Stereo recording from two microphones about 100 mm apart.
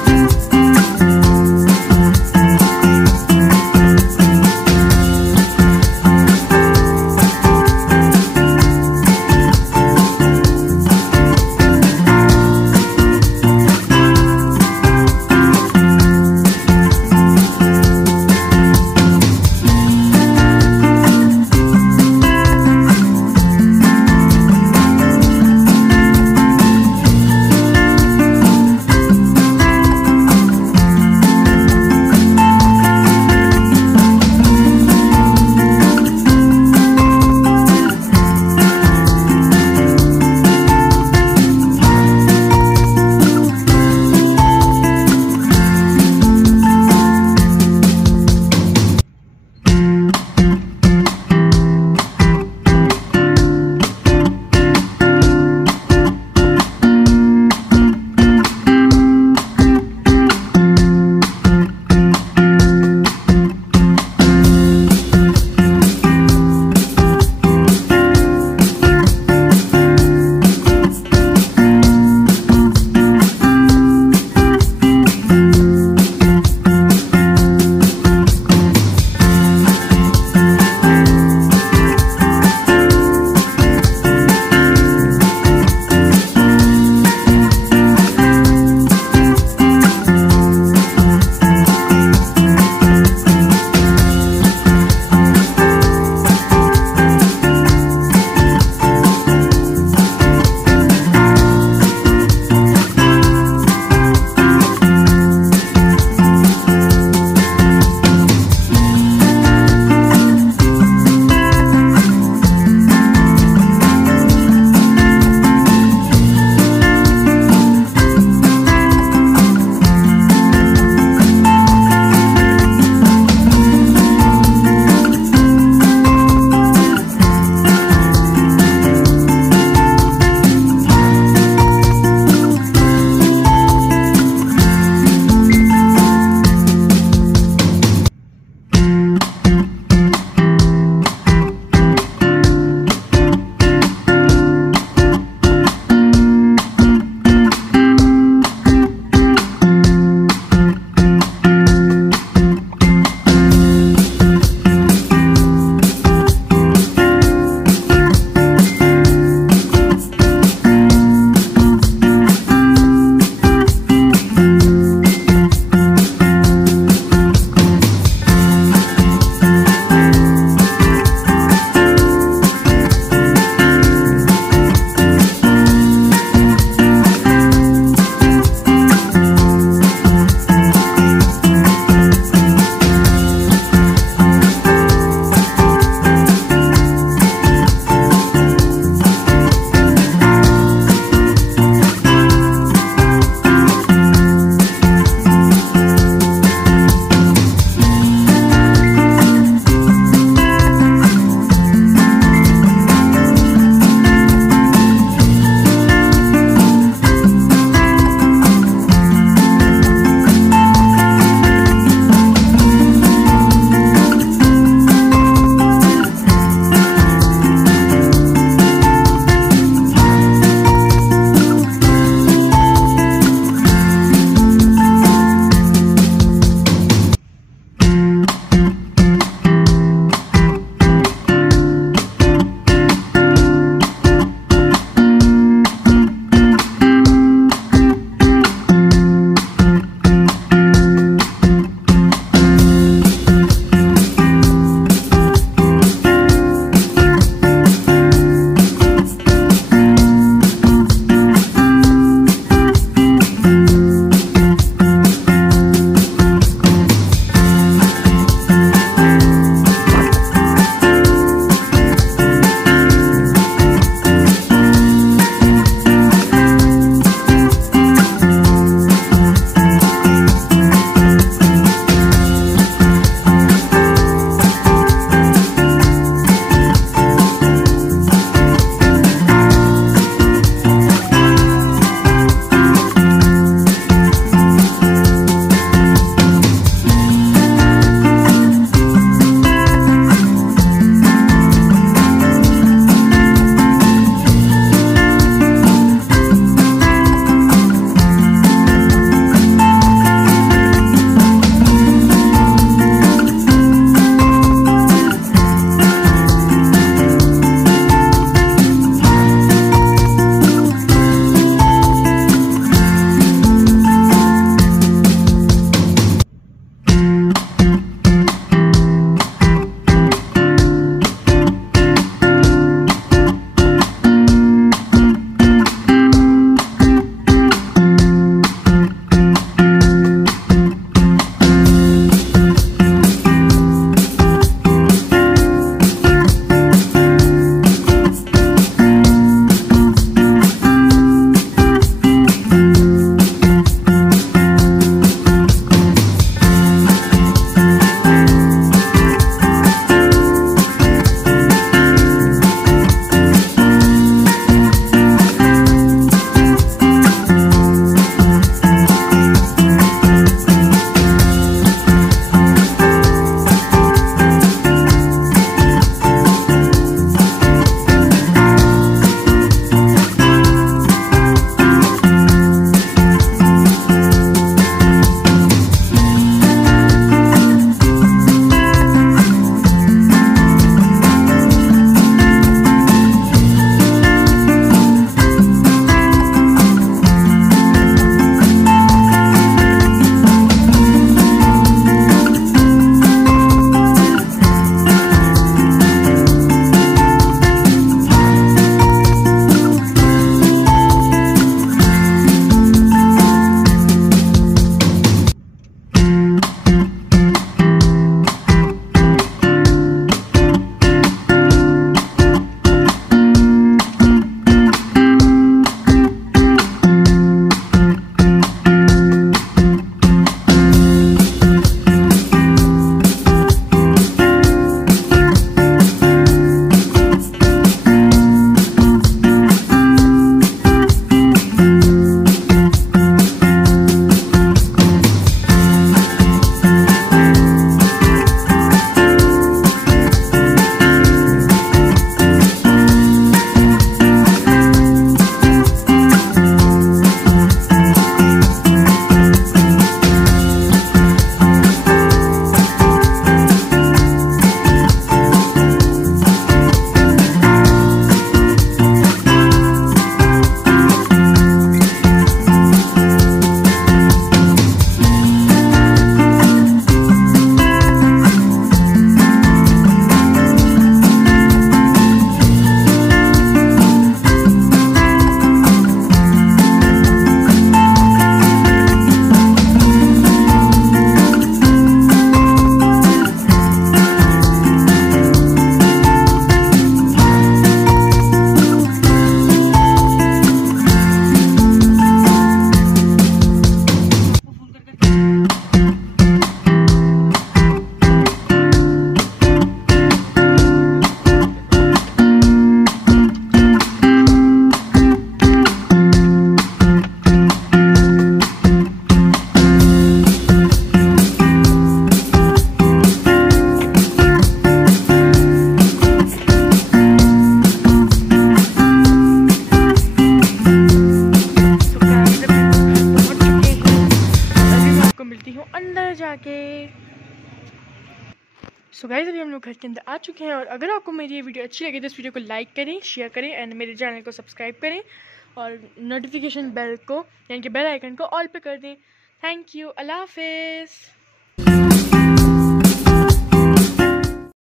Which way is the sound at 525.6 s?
5° left (ahead or behind).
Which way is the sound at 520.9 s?
Centre (ahead or behind).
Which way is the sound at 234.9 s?
Centre (ahead or behind).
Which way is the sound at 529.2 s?
5° right (ahead or behind).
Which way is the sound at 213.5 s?
Centre (ahead or behind).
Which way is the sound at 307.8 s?
Centre (ahead or behind).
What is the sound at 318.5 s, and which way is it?
Music, centre (ahead or behind).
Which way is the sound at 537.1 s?
30° right (ahead or behind).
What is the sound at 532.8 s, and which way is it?
A woman's voice, 25° right (ahead or behind).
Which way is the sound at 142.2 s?
Centre (ahead or behind).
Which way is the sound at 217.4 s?
Centre (ahead or behind).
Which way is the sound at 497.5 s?
Centre (ahead or behind).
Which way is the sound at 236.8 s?
Centre (ahead or behind).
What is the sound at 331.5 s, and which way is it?
Music, 5° right (ahead or behind).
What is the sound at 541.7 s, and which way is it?
Music, centre (ahead or behind).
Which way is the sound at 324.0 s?
Centre (ahead or behind).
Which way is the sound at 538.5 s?
15° right (ahead or behind).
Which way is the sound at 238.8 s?
Centre (ahead or behind).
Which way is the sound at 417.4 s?
Centre (ahead or behind).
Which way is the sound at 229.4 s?
Centre (ahead or behind).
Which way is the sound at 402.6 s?
Centre (ahead or behind).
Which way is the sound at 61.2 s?
Centre (ahead or behind).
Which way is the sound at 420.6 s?
Centre (ahead or behind).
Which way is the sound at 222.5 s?
Centre (ahead or behind).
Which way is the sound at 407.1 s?
Centre (ahead or behind).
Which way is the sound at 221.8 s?
25° left (ahead or behind).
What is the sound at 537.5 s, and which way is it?
A woman's voice, 15° right (ahead or behind).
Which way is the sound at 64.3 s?
Centre (ahead or behind).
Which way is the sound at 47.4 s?
Centre (ahead or behind).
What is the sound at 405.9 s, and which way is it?
Guitar, centre (ahead or behind).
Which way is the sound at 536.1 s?
65° right (ahead or behind).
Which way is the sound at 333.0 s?
Centre (ahead or behind).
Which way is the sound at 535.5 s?
45° right (ahead or behind).